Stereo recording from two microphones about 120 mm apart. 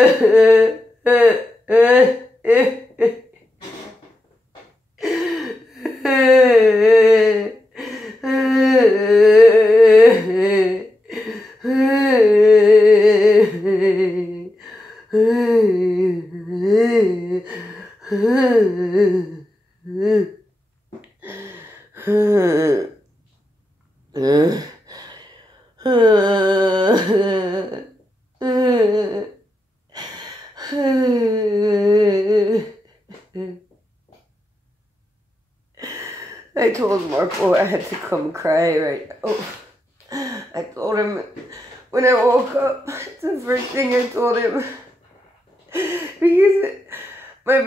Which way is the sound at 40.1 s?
30° right (ahead or behind).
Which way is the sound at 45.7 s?
20° right (ahead or behind).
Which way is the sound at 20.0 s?
5° right (ahead or behind).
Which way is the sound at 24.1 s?
35° right (ahead or behind).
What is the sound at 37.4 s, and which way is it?
Speech, 20° right (ahead or behind).